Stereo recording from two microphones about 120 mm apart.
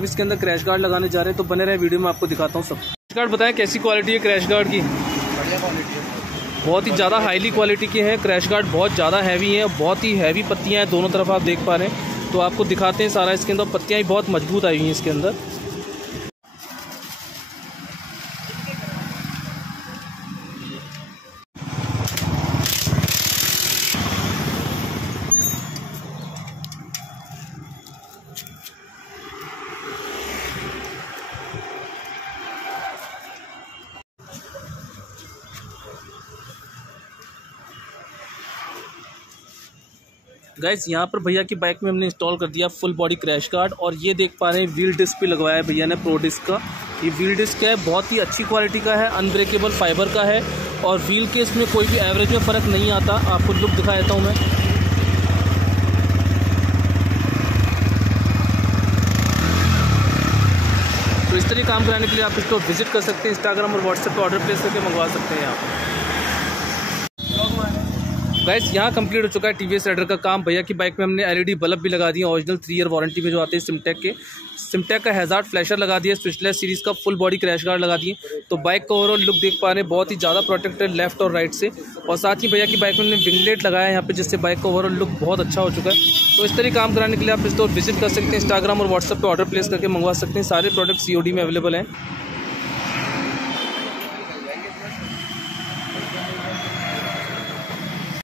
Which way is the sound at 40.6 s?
20° right (ahead or behind).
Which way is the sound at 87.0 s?
10° right (ahead or behind).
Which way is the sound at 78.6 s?
10° right (ahead or behind).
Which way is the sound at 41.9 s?
35° right (ahead or behind).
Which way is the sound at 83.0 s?
15° right (ahead or behind).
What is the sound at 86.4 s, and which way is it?
Speech, centre (ahead or behind).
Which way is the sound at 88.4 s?
10° left (ahead or behind).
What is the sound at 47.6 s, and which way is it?
Speech, 35° right (ahead or behind).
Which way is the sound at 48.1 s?
20° right (ahead or behind).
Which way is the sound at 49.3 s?
40° right (ahead or behind).